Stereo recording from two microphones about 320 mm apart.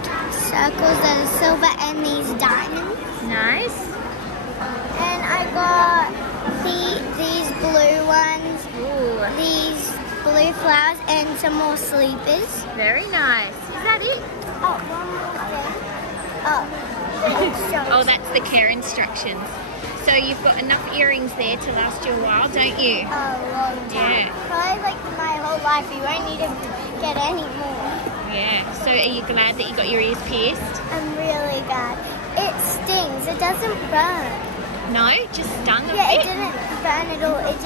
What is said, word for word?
Circles that are silver and these diamonds. Nice. And I got the, these blue ones, Ooh. these blue flowers, and some more sleepers. Very nice. Is that it? Oh, one more thing. Oh. Oh, that's the care instructions. So you've got enough earrings there to last you a while, don't you? A long time. Yeah. Probably like my whole life. You won't need to get any more. Yeah. So are you glad that you got your ears pierced? I'm really glad. It stings. It doesn't burn. No? Just stung a yeah, bit? Yeah, it didn't burn at all. It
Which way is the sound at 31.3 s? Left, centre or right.
Centre.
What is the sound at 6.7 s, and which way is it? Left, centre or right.
Child singing, centre.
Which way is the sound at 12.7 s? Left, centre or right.
Centre.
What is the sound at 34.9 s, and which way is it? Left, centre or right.
Speech, centre.